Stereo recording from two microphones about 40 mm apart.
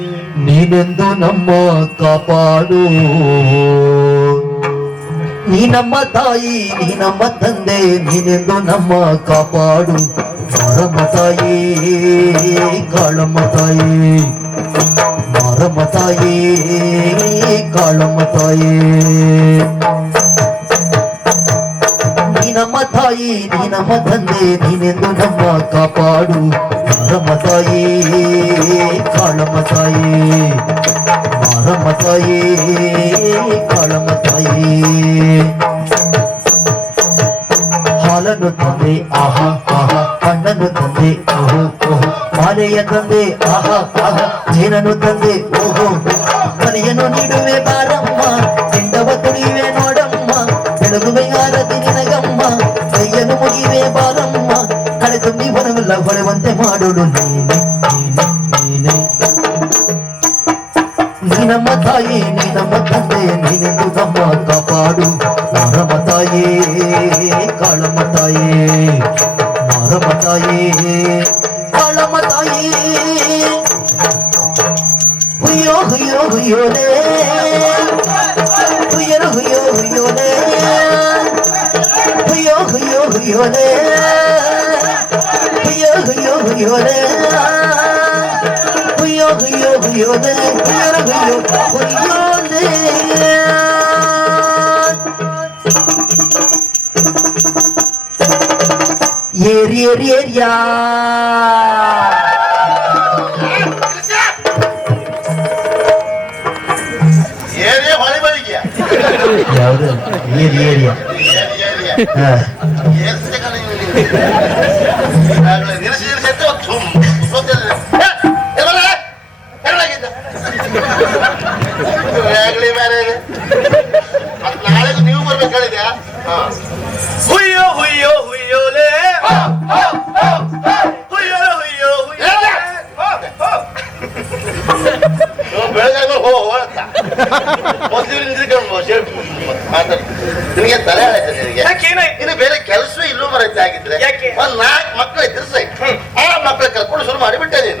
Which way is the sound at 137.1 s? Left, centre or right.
Centre.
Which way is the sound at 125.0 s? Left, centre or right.
Centre.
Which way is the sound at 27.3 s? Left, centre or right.
Centre.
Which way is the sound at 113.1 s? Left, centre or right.
Centre.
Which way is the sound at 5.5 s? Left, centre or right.
Centre.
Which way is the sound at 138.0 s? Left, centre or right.
Centre.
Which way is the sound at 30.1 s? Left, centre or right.
Centre.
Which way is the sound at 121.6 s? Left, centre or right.
Centre.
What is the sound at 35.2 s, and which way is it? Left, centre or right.
Music, centre.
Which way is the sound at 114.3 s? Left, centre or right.
Centre.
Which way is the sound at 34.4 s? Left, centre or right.
Centre.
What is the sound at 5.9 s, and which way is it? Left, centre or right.
Music, centre.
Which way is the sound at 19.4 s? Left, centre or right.
Centre.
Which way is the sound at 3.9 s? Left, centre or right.
Centre.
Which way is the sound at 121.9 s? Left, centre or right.
Centre.